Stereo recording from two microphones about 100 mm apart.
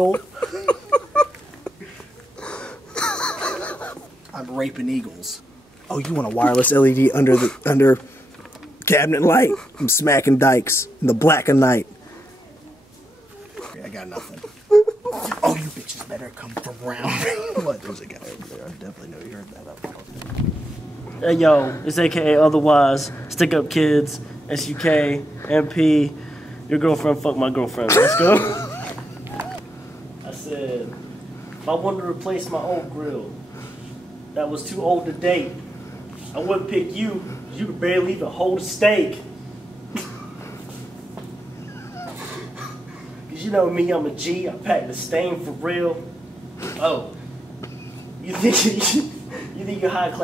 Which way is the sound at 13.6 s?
5° left (ahead or behind).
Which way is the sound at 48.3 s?
5° right (ahead or behind).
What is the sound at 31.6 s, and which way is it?
Speech, 5° right (ahead or behind).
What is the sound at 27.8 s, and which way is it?
Speech, 25° left (ahead or behind).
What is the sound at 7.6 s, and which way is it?
Speech, 25° left (ahead or behind).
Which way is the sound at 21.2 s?
Centre (ahead or behind).